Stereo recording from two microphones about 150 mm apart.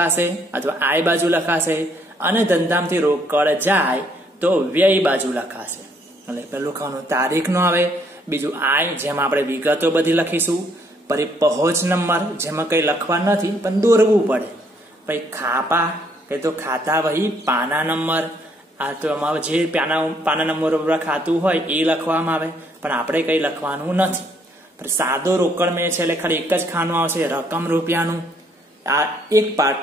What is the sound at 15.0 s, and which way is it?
A man's voice, 15° right (ahead or behind).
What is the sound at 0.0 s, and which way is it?
A woman's voice, 15° right (ahead or behind).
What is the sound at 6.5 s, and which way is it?
A woman's voice, 20° right (ahead or behind).